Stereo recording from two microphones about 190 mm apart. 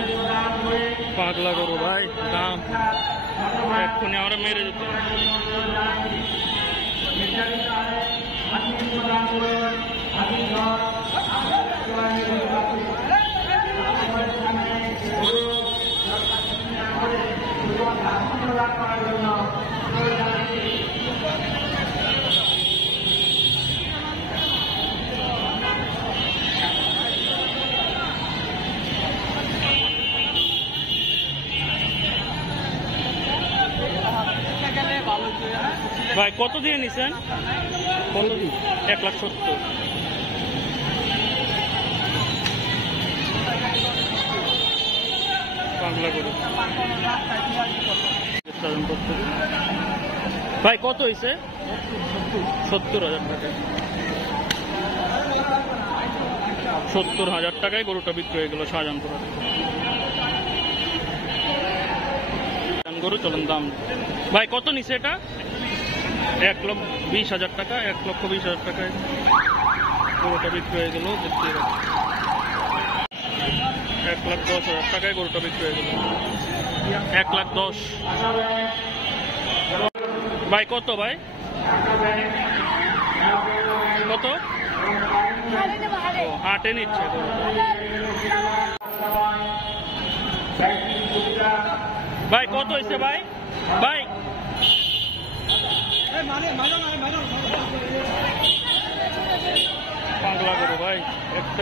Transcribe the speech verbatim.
পাগলা গরু ভাই, দাম এক্ষুনি আমরা মেরে দিতে। ভাই কত দিয়ে নিছেন? এক লাখ সত্তর। পাগলা গরু ভাই কত হয়েছে? সত্তর হাজার টাকা। সত্তর হাজার টাকায় গরুটা বিক্রি হয়ে গেল শাহজাহানপুর। গরু চলুন দাম ভাই কত নিছে এটা? এক লক্ষ বিশ হাজার টাকা। এক লক্ষ বিশ হাজার টাকায় গরুটা বিক্রি হয়ে গেল। দেখতে এক লাখ দশ হাজার টাকায় গরুটা বিক্রি হয়ে গেল। এক লাখ দশ। ভাই কত ভাই? কত? হাটে নিচ্ছে ভাই। কত হয়েছে ভাই? ভাই পাগলা গরু ভাই।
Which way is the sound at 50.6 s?
15° right (ahead or behind).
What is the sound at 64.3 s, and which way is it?
Speech, centre (ahead or behind).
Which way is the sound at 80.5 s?
Centre (ahead or behind).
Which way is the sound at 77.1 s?
Centre (ahead or behind).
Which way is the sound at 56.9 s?
5° right (ahead or behind).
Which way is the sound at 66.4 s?
5° left (ahead or behind).